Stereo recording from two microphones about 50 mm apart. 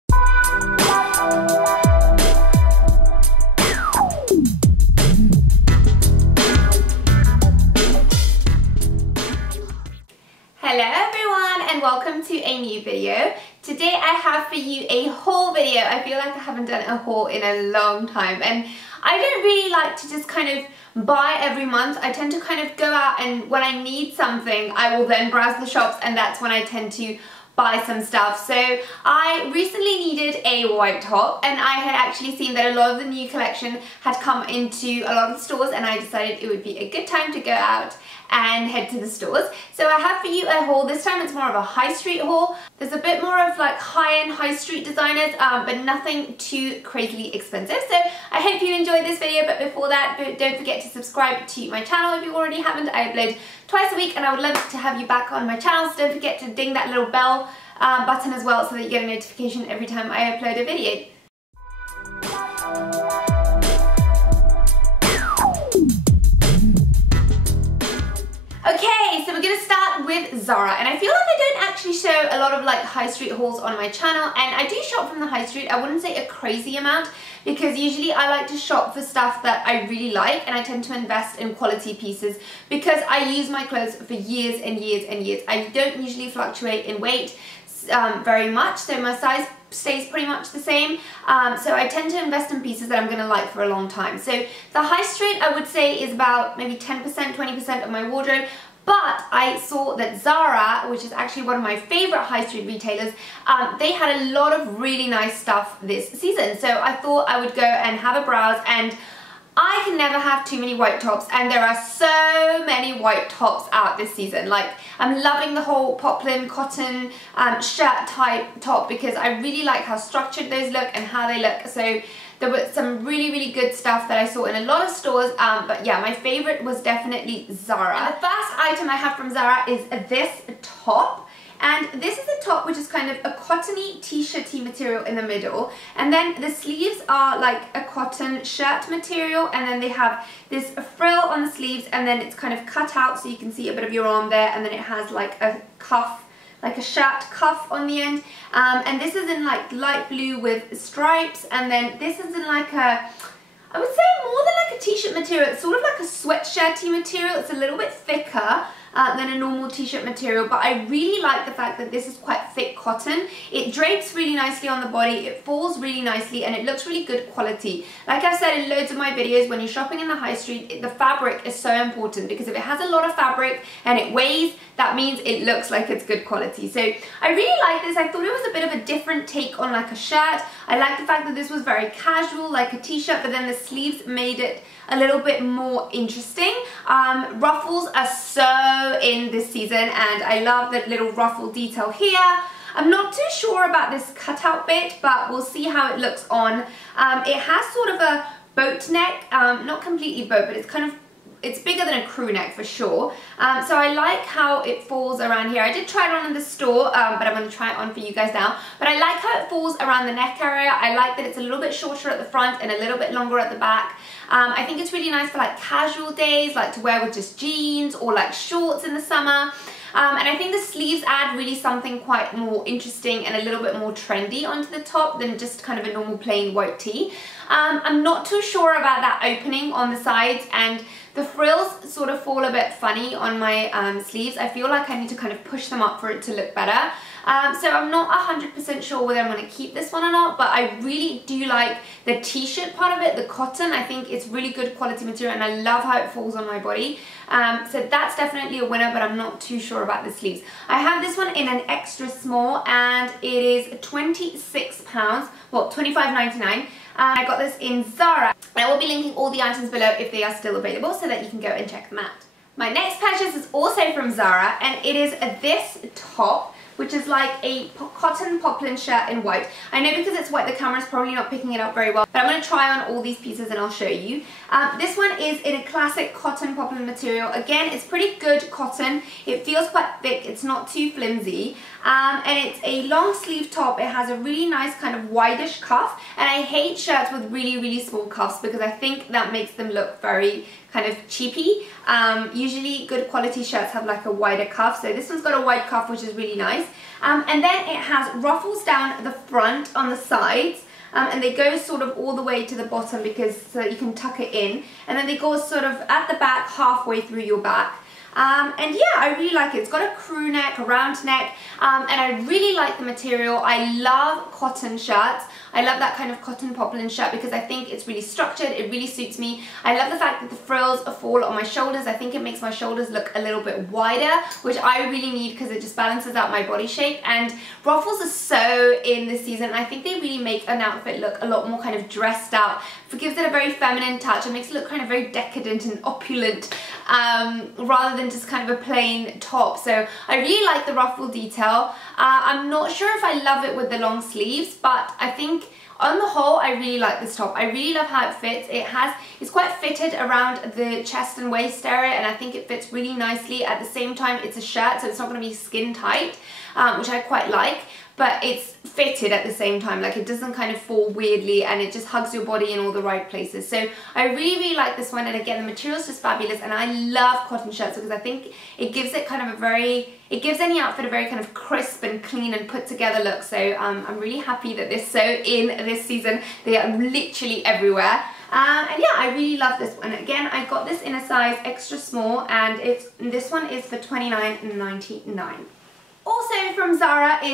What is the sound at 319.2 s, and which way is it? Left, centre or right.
A woman's voice, centre.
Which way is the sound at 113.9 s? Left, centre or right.
Centre.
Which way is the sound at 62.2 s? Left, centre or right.
Right.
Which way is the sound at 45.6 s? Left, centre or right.
Centre.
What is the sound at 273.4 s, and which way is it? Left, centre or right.
A woman's voice, centre.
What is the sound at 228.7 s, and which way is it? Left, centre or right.
A woman's voice, centre.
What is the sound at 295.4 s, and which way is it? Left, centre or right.
A woman's voice, centre.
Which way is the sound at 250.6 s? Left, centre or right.
Centre.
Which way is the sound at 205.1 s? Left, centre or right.
Centre.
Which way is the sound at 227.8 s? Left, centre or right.
Centre.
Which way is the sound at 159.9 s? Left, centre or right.
Centre.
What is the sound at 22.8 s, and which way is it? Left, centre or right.
A woman's voice, centre.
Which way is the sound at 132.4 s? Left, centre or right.
Centre.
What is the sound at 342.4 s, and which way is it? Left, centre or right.
A woman's voice, centre.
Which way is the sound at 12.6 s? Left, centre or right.
Centre.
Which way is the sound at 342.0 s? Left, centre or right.
Centre.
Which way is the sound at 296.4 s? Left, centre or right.
Centre.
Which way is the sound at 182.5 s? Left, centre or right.
Centre.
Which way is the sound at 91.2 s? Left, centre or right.
Centre.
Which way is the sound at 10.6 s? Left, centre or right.
Centre.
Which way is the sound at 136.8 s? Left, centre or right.
Centre.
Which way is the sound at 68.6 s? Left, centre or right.
Centre.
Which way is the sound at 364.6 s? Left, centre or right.
Centre.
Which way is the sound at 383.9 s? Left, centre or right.
Centre.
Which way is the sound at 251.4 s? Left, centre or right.
Centre.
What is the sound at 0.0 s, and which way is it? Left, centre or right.
Music, right.